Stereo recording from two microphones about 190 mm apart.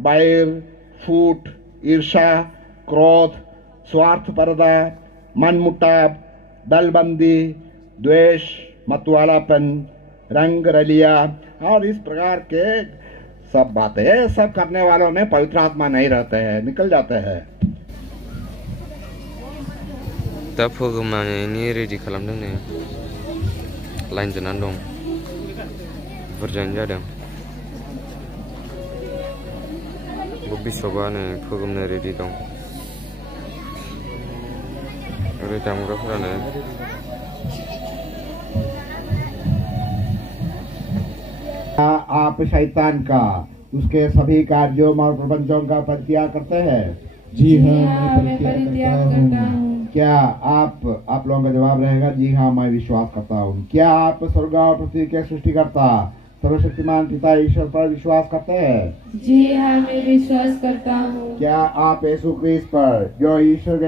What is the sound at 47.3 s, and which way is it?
Mantra, 40° right (ahead or behind).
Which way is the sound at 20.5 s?
Centre (ahead or behind).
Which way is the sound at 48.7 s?
40° right (ahead or behind).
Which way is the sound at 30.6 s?
15° right (ahead or behind).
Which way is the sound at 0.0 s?
35° right (ahead or behind).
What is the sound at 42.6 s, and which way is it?
Speech, 35° right (ahead or behind).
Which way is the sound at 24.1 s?
Centre (ahead or behind).